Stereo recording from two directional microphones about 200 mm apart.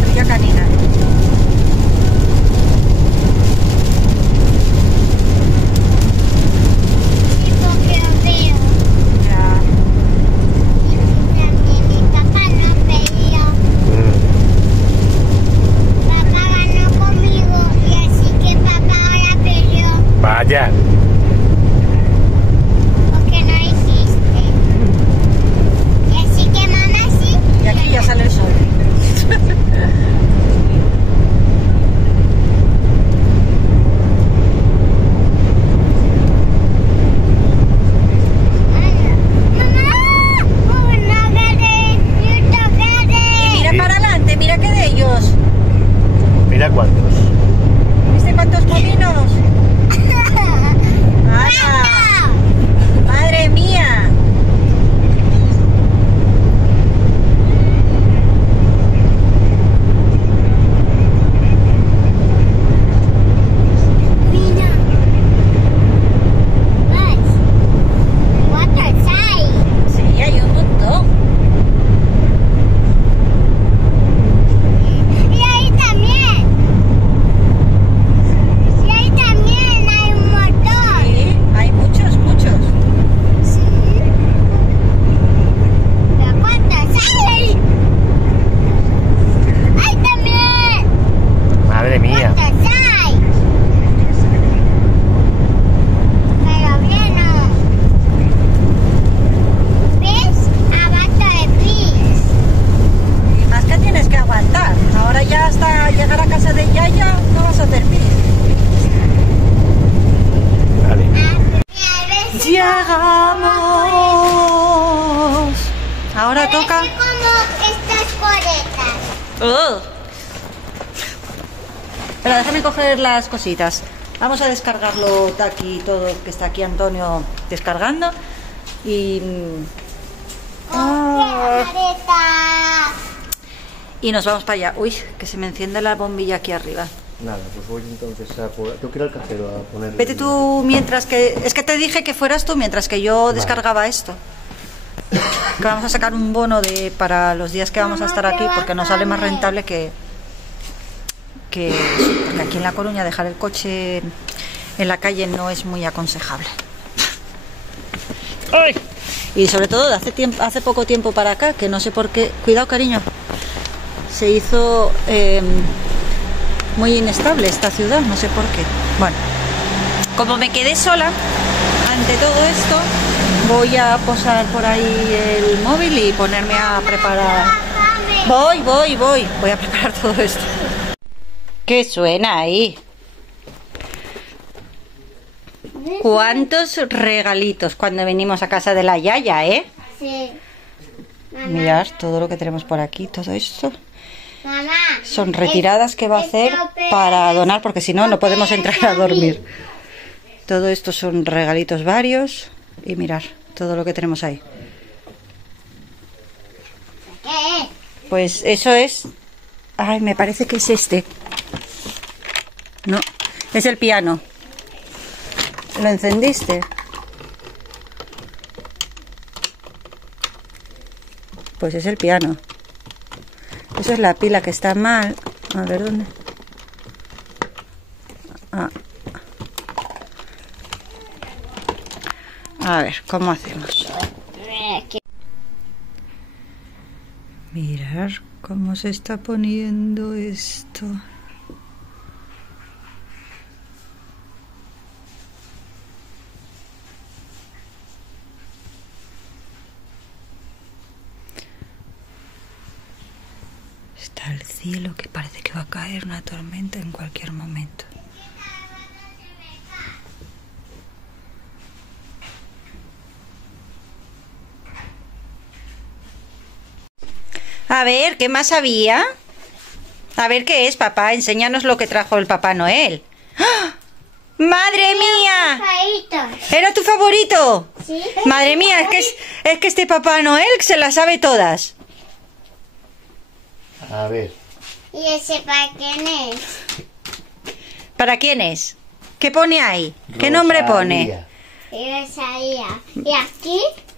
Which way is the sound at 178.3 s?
Centre (ahead or behind).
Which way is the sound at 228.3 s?
Centre (ahead or behind).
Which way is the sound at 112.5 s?
5° left (ahead or behind).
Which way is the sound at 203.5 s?
Centre (ahead or behind).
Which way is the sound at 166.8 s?
20° right (ahead or behind).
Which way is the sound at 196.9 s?
5° left (ahead or behind).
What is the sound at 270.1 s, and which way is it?
A woman's voice, 5° right (ahead or behind).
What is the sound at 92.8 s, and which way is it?
Vehicle, 25° right (ahead or behind).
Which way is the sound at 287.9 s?
15° right (ahead or behind).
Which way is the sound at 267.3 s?
10° right (ahead or behind).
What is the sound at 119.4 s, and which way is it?
Speech, 5° left (ahead or behind).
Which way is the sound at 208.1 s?
5° right (ahead or behind).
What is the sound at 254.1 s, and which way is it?
Speech, centre (ahead or behind).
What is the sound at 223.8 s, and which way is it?
Speech, 15° right (ahead or behind).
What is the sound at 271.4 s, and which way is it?
A woman's voice, 5° right (ahead or behind).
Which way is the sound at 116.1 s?
5° left (ahead or behind).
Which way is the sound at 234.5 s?
35° right (ahead or behind).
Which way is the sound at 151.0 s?
5° left (ahead or behind).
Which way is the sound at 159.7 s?
25° right (ahead or behind).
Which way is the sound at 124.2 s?
30° left (ahead or behind).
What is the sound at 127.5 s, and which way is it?
Speech, centre (ahead or behind).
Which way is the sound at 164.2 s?
20° right (ahead or behind).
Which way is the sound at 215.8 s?
15° right (ahead or behind).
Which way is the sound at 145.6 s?
5° left (ahead or behind).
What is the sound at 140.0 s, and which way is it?
Speech, 10° left (ahead or behind).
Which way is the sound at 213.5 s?
10° right (ahead or behind).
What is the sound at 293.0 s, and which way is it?
Speech, centre (ahead or behind).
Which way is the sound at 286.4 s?
10° right (ahead or behind).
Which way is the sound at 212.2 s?
55° right (ahead or behind).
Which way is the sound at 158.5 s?
40° right (ahead or behind).